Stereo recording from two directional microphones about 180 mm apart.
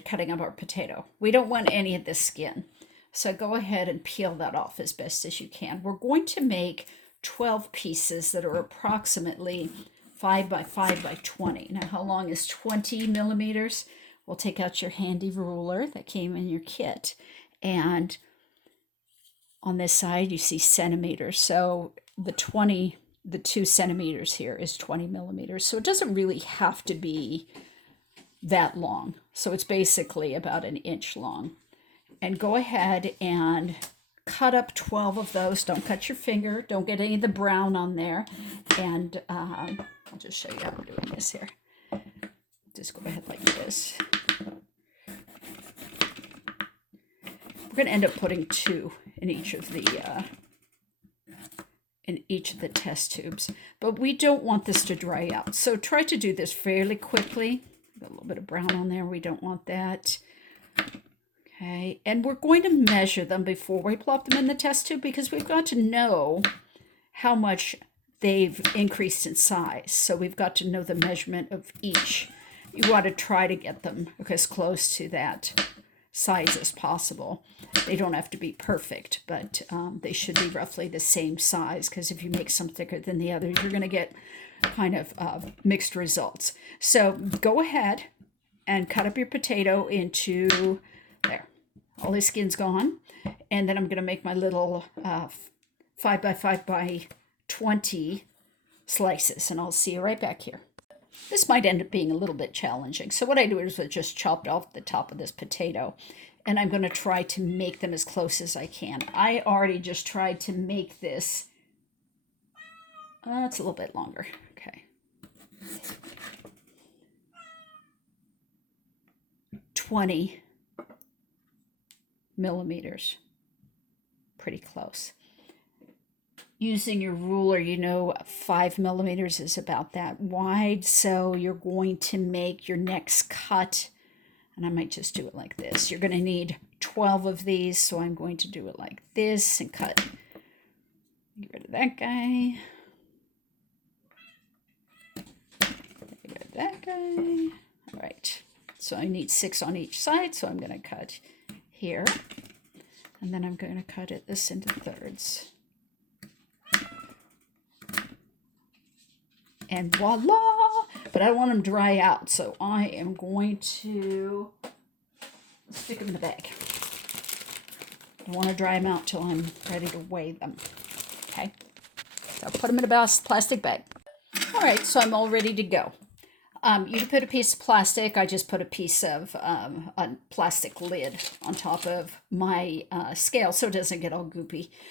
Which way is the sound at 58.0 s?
45° left (ahead or behind).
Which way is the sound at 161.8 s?
45° left (ahead or behind).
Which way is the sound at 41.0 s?
35° left (ahead or behind).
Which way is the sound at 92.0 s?
45° left (ahead or behind).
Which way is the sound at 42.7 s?
45° left (ahead or behind).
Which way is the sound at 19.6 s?
35° left (ahead or behind).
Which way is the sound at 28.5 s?
35° left (ahead or behind).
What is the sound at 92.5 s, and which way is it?
Speech, 45° left (ahead or behind).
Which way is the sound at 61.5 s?
45° left (ahead or behind).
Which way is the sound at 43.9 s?
25° left (ahead or behind).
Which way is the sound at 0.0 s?
40° left (ahead or behind).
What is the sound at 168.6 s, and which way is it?
Speech, 45° left (ahead or behind).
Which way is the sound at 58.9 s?
45° left (ahead or behind).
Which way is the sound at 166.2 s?
50° left (ahead or behind).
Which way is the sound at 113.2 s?
50° left (ahead or behind).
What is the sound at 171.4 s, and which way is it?
A woman's voice, 30° left (ahead or behind).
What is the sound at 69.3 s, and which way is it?
Speech, 45° left (ahead or behind).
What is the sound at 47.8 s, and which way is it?
Speech, 45° left (ahead or behind).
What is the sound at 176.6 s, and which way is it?
A woman's voice, 45° left (ahead or behind).